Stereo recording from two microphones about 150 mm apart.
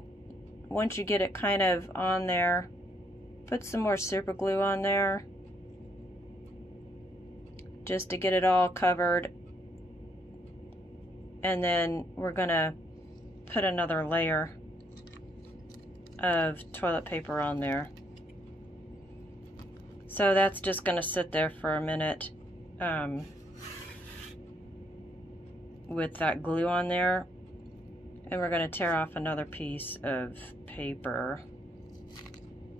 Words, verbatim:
once you get it kind of on there, put some more super glue on there just to get it all covered. And then we're gonna put another layer of toilet paper on there. So that's just gonna sit there for a minute um, with that glue on there. And we're gonna tear off another piece of paper.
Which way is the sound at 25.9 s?
10° left (ahead or behind).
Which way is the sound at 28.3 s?
15° left (ahead or behind).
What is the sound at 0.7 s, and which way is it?
Speech, 20° left (ahead or behind).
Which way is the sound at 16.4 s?
15° left (ahead or behind).